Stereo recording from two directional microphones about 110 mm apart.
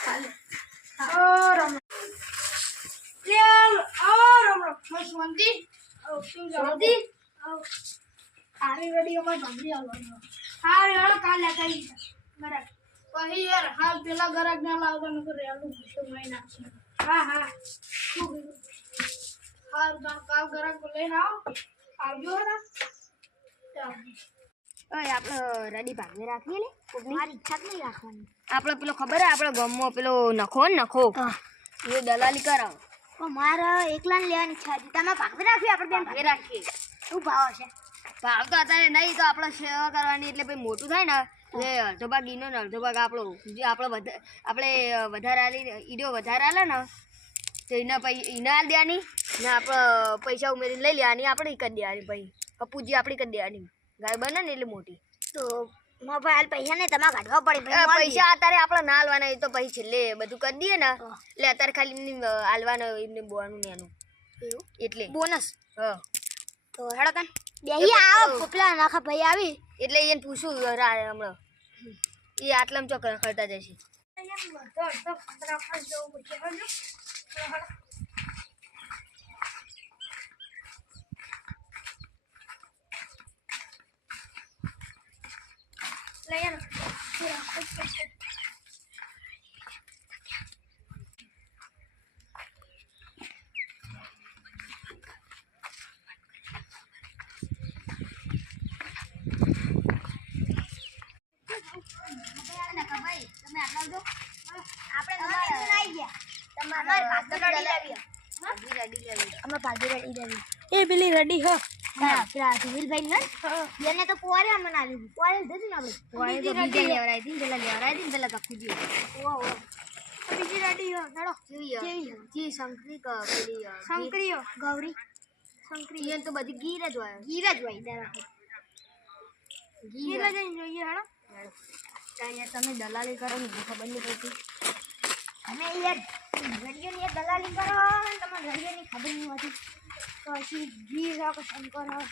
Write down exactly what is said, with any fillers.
રામ રામ શાંતિ શાંતિ હારી રેડી અમાર ભાંગી આવવાનો હા રેડો કાલે કરી બરાબર પછી યાર હાલ પેલા ગરાક ના લાવવાનું તો રેલું ગુસ્સો માઈ નાખશે હા હા હાલ કાલ ગરાક લઈને આવો આવજો હરા ઓય આપણે રેડી ભાંગી રાખીએ ને મારી ઈચ્છા જ નહીં રાખવાની આપણે પેલો ખબર હે આપણે ગામમાં પેલો નખો નખો એ દલાલી કરાવ તો મારા એકલાને લેવાની ઈચ્છા હતી તમે ભાંગી રાખી આપણે બેન ભાંગી રાખીએ શું ભાવ છે ભાવ તો અત્યારે નહીં તો આપણે સેવા કરવાની એટલે ભાઈ મોટું થાય ને એટલે અડધો ભાગ ઈનો ને અડધો ભાગ આપણો જે આપણે આપણે વધારે આલી ઈડો વધારે આલે ને તો એના પછી એના આલ દેવાની ને આપણે પૈસા ઉમેરીને લઈ લેવાની આપણે કરી દેવાની ભાઈ કપૂજી આપણી કરી દેવાની ગાય બને ને એટલે મોટી તો મોબાઈલ હાલ પૈસા નહીં તમારે કાઢવા પડે પૈસા અત્યારે આપણે ના હાલવાના એ તો પછી છેલ્લે બધું કરી દઈએ ને એટલે અત્યારે ખાલી હાલવાનું એમને બોવાનું એનું એવું એટલે બોનસ હા તો હેડો કાન બેહી આવો પોપલા નાખા ભાઈ આવી એટલે એને પૂછું હમણાં એ આટલામાં ચોક ખરતા જશે એ પેલી રેડી હો સુનિલભાઈ ને એને તો પોરે મના લીધી પોરે દીધી ને આપણે પોરે તો બીજા લેવરાઈ દીધી પેલા લેવરાઈ દીધી પેલા કખુજી ઓ ઓ બીજી રેડી હો નડો કેવી જી શંકરી ક પેલી શંકરીઓ ગૌરી શંકરી એ તો બધી ગીર જ હોય ગીર જ હોય દર ગીર જ જોઈએ હેડો કાંઈ તમે દલાલી કરો ને ખબર નહીં પડતી અમે યાર ઘડિયાની દલાલી કરો તમને ઘડિયાની ખબર નહીં હોતી તો પછી ગીર કે શંકર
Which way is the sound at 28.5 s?
10° right (ahead or behind).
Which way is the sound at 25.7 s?
10° right (ahead or behind).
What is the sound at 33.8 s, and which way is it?
Speech, 15° right (ahead or behind).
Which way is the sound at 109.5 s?
5° left (ahead or behind).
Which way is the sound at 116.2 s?
25° left (ahead or behind).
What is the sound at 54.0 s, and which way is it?
A child's voice, 5° left (ahead or behind).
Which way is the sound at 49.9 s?
35° right (ahead or behind).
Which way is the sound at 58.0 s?
30° right (ahead or behind).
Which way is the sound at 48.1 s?
45° right (ahead or behind).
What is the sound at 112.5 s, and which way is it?
Speech, 25° left (ahead or behind).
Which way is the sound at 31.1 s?
Centre (ahead or behind).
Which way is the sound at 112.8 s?
10° left (ahead or behind).